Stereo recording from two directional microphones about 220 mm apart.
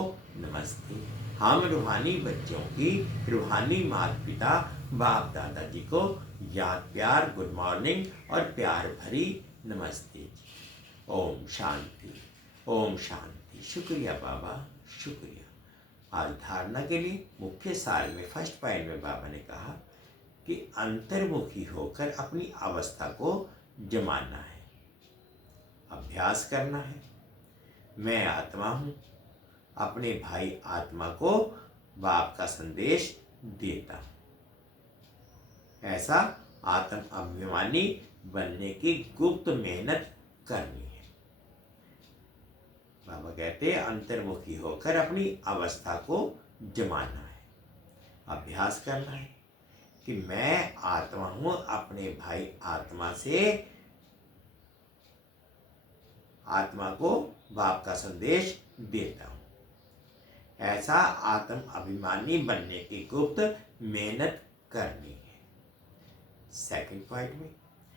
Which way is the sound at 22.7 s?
15° right (ahead or behind).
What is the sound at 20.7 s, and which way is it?
Speech, 15° right (ahead or behind).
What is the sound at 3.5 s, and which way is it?
Speech, 15° right (ahead or behind).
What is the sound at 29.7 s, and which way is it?
Speech, 15° right (ahead or behind).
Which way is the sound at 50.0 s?
15° right (ahead or behind).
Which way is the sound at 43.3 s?
15° right (ahead or behind).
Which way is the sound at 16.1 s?
15° right (ahead or behind).